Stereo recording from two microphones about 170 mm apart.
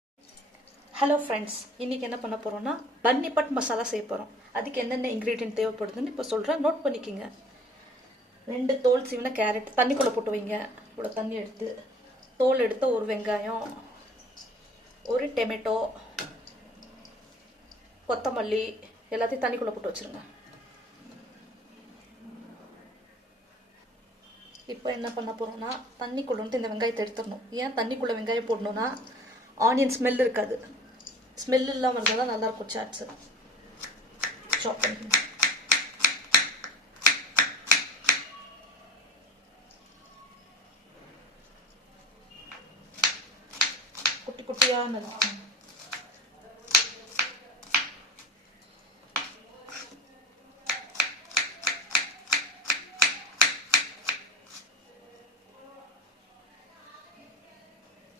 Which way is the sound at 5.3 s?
Centre (ahead or behind).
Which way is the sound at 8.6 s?
20° right (ahead or behind).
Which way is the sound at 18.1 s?
5° right (ahead or behind).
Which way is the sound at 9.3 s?
10° right (ahead or behind).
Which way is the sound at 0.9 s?
10° right (ahead or behind).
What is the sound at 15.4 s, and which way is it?
Speech, 5° right (ahead or behind).